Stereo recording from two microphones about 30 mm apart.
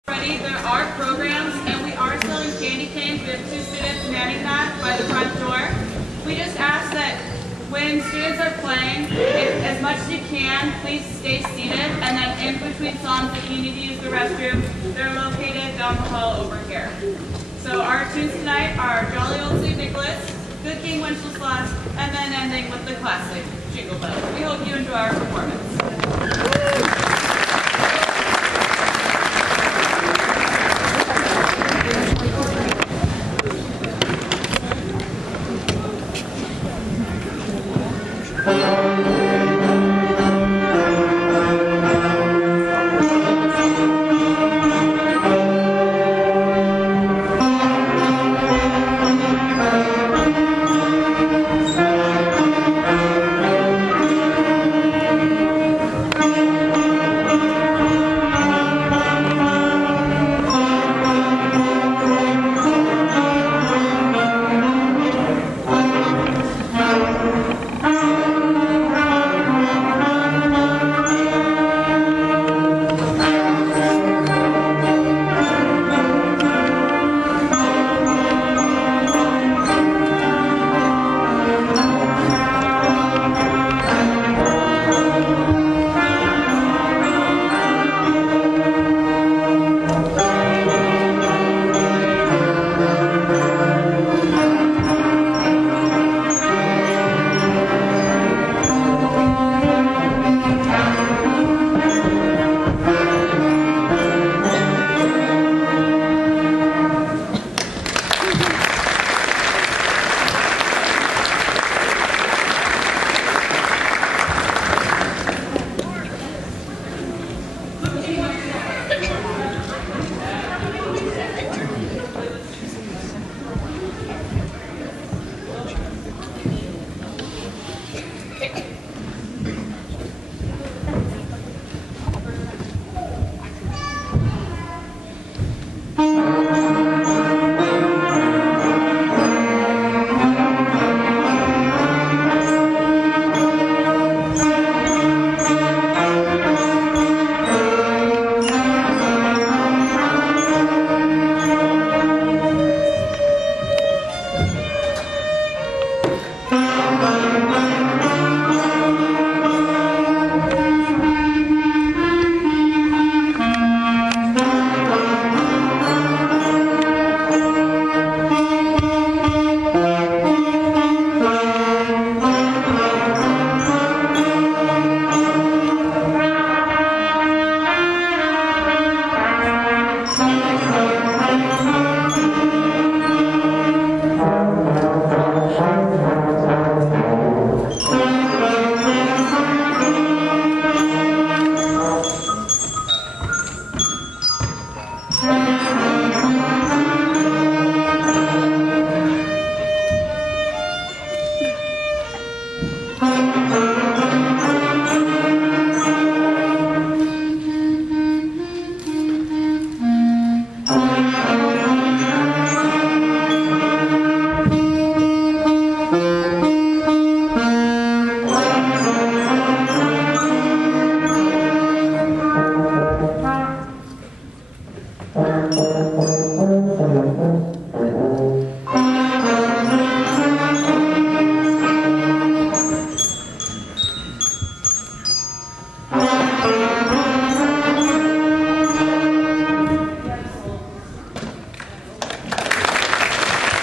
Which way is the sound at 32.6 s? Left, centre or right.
Centre.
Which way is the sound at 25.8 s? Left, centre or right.
Right.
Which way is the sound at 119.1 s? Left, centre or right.
Centre.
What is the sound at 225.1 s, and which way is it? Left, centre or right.
Music, right.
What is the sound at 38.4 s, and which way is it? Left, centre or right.
Music, right.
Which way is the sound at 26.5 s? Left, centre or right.
Centre.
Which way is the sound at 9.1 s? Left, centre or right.
Centre.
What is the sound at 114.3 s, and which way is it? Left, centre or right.
Applause, right.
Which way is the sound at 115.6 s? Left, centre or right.
Centre.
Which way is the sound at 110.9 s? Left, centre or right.
Centre.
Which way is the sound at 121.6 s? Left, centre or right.
Right.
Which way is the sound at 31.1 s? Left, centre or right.
Right.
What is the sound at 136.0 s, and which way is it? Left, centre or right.
Music, right.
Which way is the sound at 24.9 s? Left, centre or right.
Right.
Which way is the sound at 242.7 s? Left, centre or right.
Centre.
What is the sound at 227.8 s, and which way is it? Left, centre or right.
Music, right.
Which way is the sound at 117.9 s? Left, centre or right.
Centre.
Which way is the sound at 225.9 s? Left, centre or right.
Right.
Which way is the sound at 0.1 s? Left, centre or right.
Right.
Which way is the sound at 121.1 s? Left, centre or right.
Centre.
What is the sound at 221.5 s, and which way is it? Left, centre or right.
Music, right.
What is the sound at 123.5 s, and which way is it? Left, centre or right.
Music, centre.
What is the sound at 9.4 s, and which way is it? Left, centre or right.
A woman's voice, right.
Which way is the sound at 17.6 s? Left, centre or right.
Right.